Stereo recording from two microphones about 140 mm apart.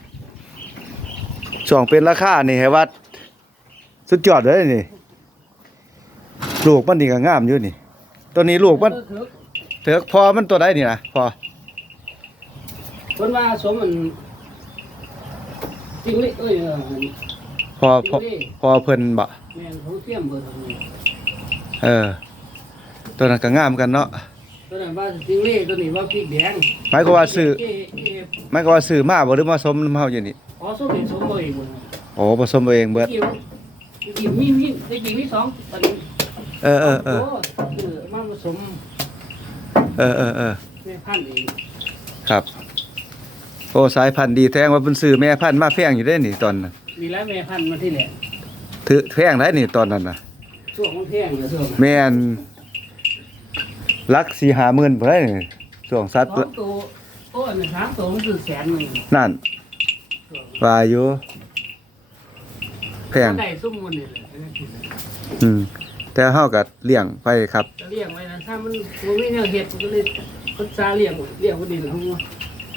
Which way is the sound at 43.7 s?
10° right (ahead or behind).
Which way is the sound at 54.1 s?
10° right (ahead or behind).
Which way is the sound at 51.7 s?
10° right (ahead or behind).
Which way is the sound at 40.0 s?
10° right (ahead or behind).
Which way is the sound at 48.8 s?
15° right (ahead or behind).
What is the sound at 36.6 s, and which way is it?
Speech, 10° right (ahead or behind).